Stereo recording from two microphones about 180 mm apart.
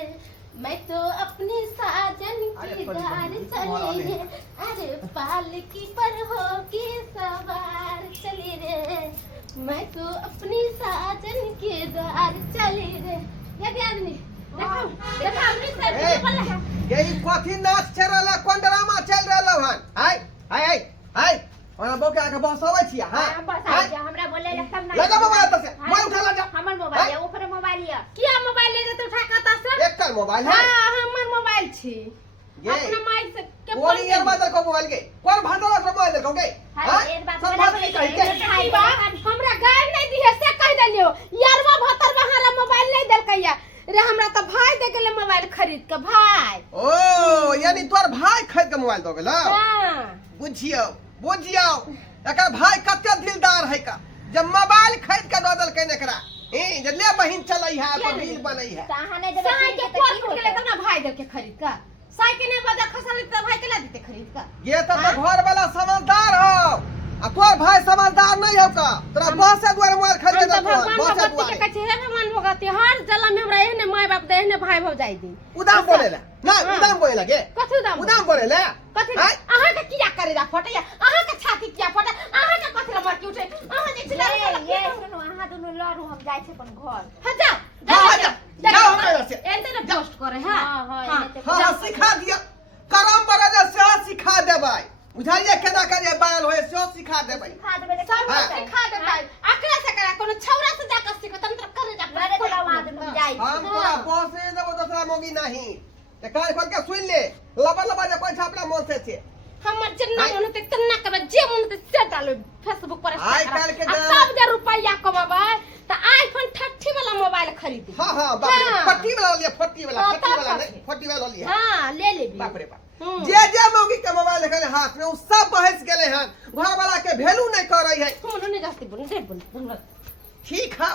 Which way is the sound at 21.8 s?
20° left (ahead or behind).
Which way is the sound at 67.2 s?
20° left (ahead or behind).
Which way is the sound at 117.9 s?
20° left (ahead or behind).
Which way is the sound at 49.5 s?
15° right (ahead or behind).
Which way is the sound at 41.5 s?
25° left (ahead or behind).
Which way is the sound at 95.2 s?
Centre (ahead or behind).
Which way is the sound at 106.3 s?
15° left (ahead or behind).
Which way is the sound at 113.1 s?
5° right (ahead or behind).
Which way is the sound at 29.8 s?
20° left (ahead or behind).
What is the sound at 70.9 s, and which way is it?
Speech, 20° left (ahead or behind).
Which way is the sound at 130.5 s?
Centre (ahead or behind).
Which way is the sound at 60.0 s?
10° right (ahead or behind).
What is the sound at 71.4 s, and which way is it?
A woman's voice, 5° right (ahead or behind).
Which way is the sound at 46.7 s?
5° left (ahead or behind).